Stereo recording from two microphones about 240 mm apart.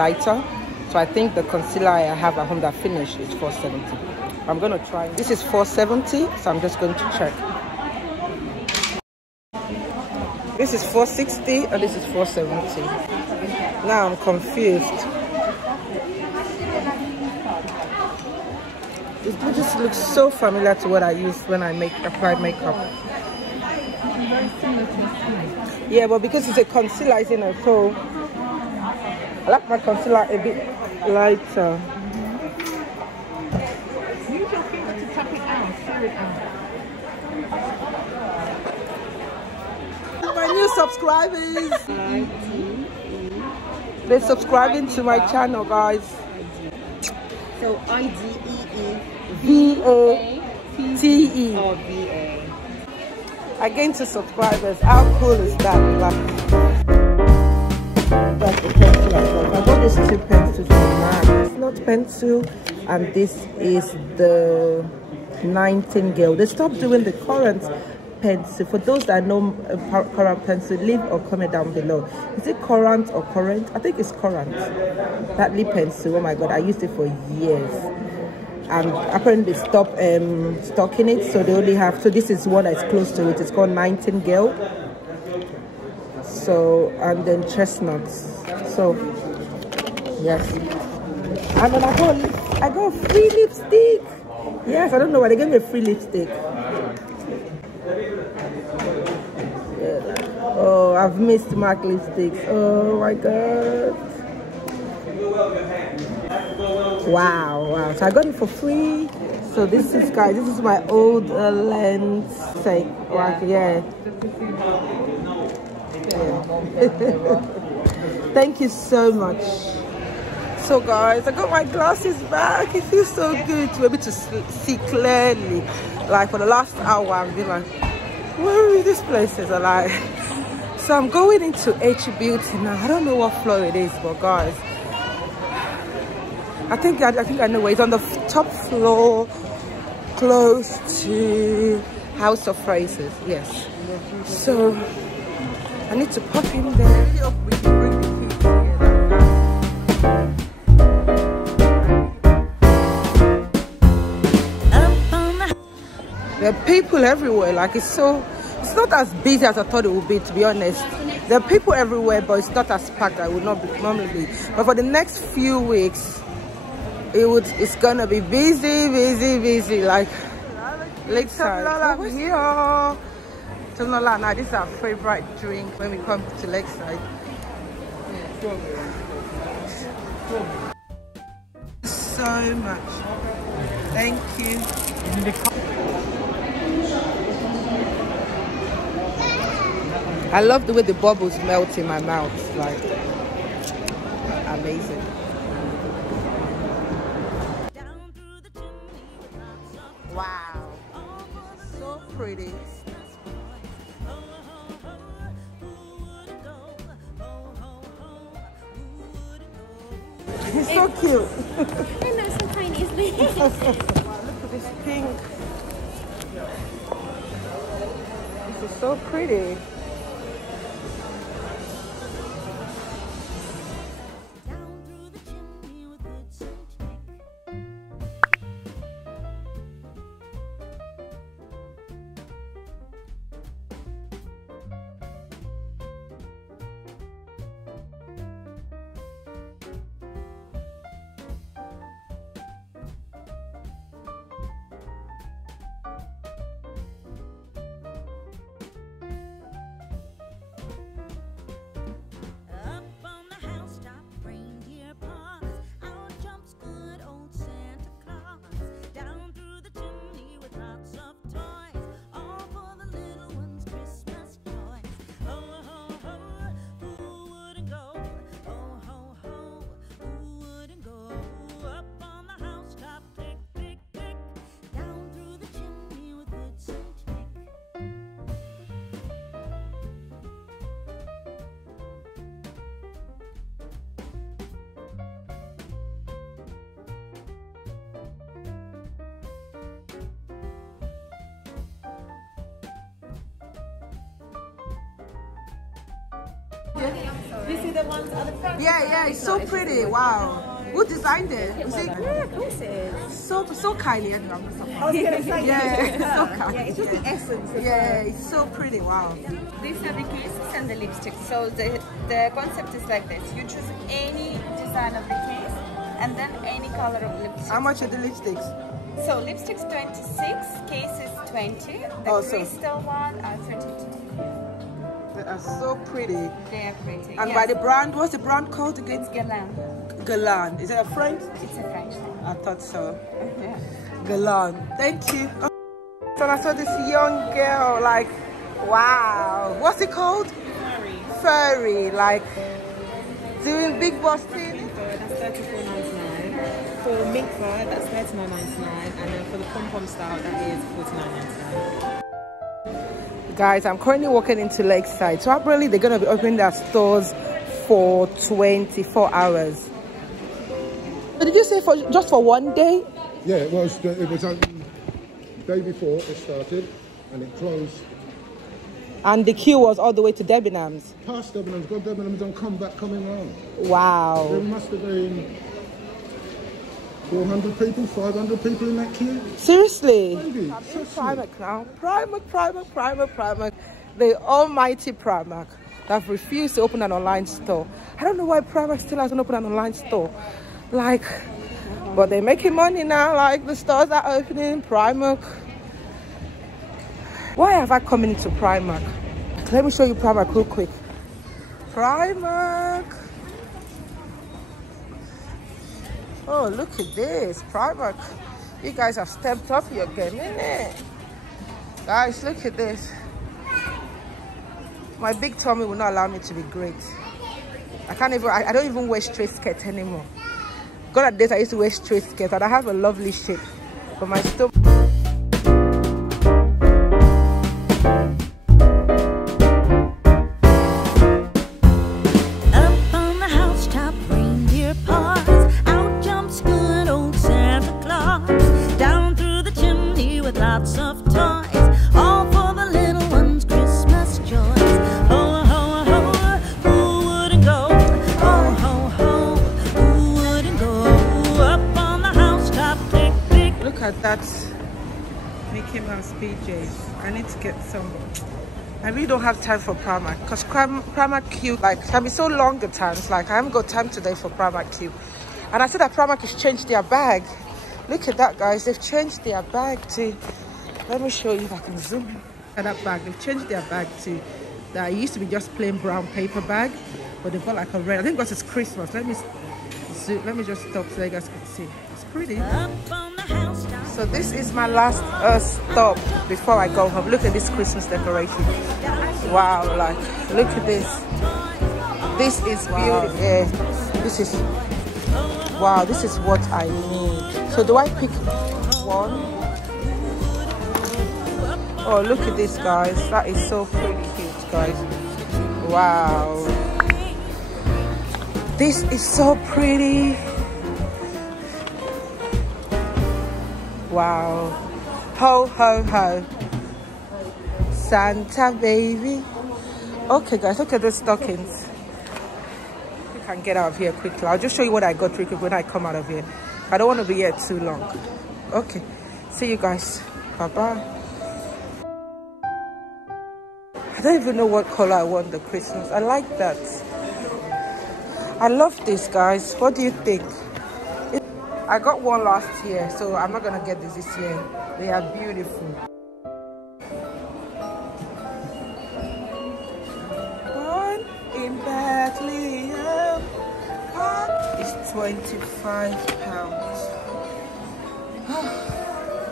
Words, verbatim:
lighter. So I think the concealer I have at home that finished is four seventy. I'm going to try. This is four seventy, so I'm just going to check. This is four sixty and this is four seventy. Now I'm confused. It just looks so familiar to what I use when I make apply makeup. Yeah, but because it's a concealer, it's in a so I like my concealer a bit lighter. Use your finger to tap it out, stir it out. My new subscribers, they're subscribing to my channel, guys. So I D E E V A T E. Oh, V A. I gained two subscribers. How cool is that? Like, that's the pencil I got. I got these two pencils from MAC. It's not pencil, and this is the Nightingale. They stopped doing the current pencil. For those that know uh, current pencil, leave a comment down below. Is it current or current? I think it's current. That lip pencil, oh my god, I used it for years, and apparently they stopped um stocking it, so they only have, so this is one that's close to it. It's called Nightingale. So, and then Chestnuts. So yes, and then I got I got free lipstick. Yes, I don't know why they gave me a free lipstick. Oh, I've missed MAC lipsticks. Oh my god. Wow, wow. So I got it for free. So this is, guys, this is my old uh, lens. Say, yeah. yeah. yeah. Thank you so much. So guys, I got my glasses back. It feels so good to be able to see clearly. Like for the last hour, I've been like, where is this place? Is like. So I'm going into H Beauty now. I don't know what floor it is, but guys, I think I, I think I know where it's on the top floor, close to House of Fraser. Yes. So I need to pop in there. I hope we can bring the kids together. There are people everywhere. Like it's so. It's not as busy as I thought it would be, to be honest. There are people everywhere, but it's not as packed as it would not be, normally be. But for the next few weeks, it would it's gonna be busy, busy, busy. Like Lakeside. I'm here. Now this is our favorite drink when we come to Lakeside. So much. Thank you. I love the way the bubbles melt in my mouth, like amazing. Wow, so pretty. He's so cute. I know, so tiny, isn't he? Wow, look at this pink. This is so pretty. You see the ones at the front? Yeah, yeah, it's so pretty. Wow. Who designed it? Was it? Yeah, of course it is. So, so Kylie. I was gonna say, yeah, so Kylie. Yeah, it's just the essence. Yeah, it's so pretty. Wow. These are the cases and the lipsticks. So the the concept is like this: you choose any design of the case, and then any color of lipstick. How much are the lipsticks? So lipsticks twenty-six, cases twenty. The oh, crystal so. one are thirty-two. They are so pretty. They are pretty. And yes. by the brand, what's the brand called again? It's Guerlain. Guerlain. Is it a French? It's a French thing. I thought so. Yeah. Guerlain. Thank you. So I saw this young girl, like, wow. What's it called? Furry. Furry, like, doing big boss thing. That's thirty-four ninety-nine. For mink fur, that's thirty-nine ninety-nine. And then for the pom-pom style, that is forty-nine ninety-nine. Guys, I'm currently walking into Lakeside, so apparently they're going to be opening their stores for twenty-four hours. Did you say for just for one day? Yeah, it was. It was open the day before it started, and it closed. And the queue was all the way to Debenhams. Past Debenhams, got Debenhams don't come back coming round. Wow. There must have been four hundred people, five hundred people in that queue. Seriously? Maybe. Primark now. Primark, Primark, Primark, Primark. The almighty Primark that have refused to open an online store. I don't know why Primark still hasn't opened an online store. Like, but they're making money now. Like, the stores are opening. Primark. Why have I come into Primark? Let me show you Primark real quick. Primark. Oh, look at this. Primark. You guys have stepped up your game, innit? Guys, look at this. My big tummy will not allow me to be great. I can't even, I, I don't even wear straight skirts anymore. God at this, I used to wear straight skirts and I have a lovely shape. But my stomach. Lots of toys, all for the little ones' Christmas joys. Ho, ho, ho, who wouldn't go? Ho, ho, ho, who wouldn't go? Up on the housetop, click, click. Look at that Mickey Mouse P Js. I need to get some. I really don't have time for Primark because Primark queue like can be so long at times. Like I haven't got time today for Primark queue. And I said that Primark has changed their bag. Look at that, guys. They've changed their bag to, let me show you if I can zoom in at that bag. They've changed their bag to, that used to be just plain brown paper bag, but they've got like a red. I think because it's Christmas. Let me zoom, let me just stop so you guys can see. It's pretty. So this is my last uh, stop before I go home. Look at this Christmas decoration. Wow, like, look at this. This is beautiful. Yeah, this is, wow, this is what I need. So do I pick one? Oh, look at this, guys. That is so pretty cute, guys. Wow. This is so pretty. Wow. Ho, ho, ho. Santa baby. Okay, guys, look at the stockings. You can get out of here quickly. I'll just show you what I got real quick when I come out of here. I don't want to be here too long. Okay, see you guys. Bye bye. I don't even know what color I want the Christmas. I like that. I love this, guys. What do you think? I got one last year, so I'm not gonna get this this year. They are beautiful. Born in Bethlehem. It's twenty-five pounds.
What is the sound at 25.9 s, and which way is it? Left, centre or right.
Speech, centre.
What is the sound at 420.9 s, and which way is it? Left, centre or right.
Speech, centre.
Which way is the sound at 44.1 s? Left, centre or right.
Centre.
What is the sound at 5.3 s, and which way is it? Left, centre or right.
Speech, centre.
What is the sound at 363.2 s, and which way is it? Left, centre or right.
A man's voice, centre.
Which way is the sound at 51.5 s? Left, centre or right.
Right.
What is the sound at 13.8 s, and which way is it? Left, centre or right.
Speech, centre.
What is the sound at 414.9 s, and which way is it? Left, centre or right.
Speech, centre.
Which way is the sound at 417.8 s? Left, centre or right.
Centre.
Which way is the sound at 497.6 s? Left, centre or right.
Centre.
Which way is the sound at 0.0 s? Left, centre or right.
Centre.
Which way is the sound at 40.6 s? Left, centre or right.
Centre.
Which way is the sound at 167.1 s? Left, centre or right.
Centre.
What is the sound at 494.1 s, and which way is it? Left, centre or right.
Speech, centre.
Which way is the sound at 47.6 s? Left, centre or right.
Right.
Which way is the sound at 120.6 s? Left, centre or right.
Centre.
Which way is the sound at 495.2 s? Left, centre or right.
Centre.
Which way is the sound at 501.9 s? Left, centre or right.
Centre.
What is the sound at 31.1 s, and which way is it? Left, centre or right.
Speech, right.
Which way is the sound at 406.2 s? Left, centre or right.
Centre.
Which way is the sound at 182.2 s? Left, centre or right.
Centre.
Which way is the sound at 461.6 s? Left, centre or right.
Centre.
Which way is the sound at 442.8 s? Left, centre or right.
Centre.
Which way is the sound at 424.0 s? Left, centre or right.
Centre.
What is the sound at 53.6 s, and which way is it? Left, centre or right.
Speech, centre.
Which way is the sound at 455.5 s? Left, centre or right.
Centre.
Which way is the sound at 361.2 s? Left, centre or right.
Right.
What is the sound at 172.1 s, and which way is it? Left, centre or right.
Speech, centre.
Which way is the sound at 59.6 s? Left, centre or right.
Centre.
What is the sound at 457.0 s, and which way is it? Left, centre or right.
Speech, centre.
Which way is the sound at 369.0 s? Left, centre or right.
Right.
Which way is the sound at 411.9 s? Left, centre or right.
Centre.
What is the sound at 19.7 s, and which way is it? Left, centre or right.
Speech, centre.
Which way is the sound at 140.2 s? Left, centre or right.
Centre.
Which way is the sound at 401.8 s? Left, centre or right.
Centre.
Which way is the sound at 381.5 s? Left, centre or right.
Centre.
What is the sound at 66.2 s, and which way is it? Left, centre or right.
Speech, centre.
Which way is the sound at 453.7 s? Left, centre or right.
Centre.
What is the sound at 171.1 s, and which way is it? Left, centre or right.
Speech, centre.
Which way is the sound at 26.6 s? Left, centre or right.
Right.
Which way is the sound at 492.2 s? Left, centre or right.
Centre.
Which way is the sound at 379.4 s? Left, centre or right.
Right.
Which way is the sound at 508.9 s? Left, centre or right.
Centre.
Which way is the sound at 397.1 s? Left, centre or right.
Centre.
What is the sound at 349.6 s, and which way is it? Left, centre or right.
Speech, centre.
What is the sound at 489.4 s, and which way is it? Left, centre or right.
Speech, centre.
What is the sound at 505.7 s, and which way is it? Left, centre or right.
Music, centre.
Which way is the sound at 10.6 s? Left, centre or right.
Centre.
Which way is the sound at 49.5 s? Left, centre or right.
Centre.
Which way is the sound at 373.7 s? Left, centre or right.
Right.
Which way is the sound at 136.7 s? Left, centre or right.
Centre.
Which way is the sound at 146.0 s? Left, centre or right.
Centre.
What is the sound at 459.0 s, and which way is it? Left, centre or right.
Speech, centre.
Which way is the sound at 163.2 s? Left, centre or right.
Centre.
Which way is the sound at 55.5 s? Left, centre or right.
Centre.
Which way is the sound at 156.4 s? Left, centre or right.
Centre.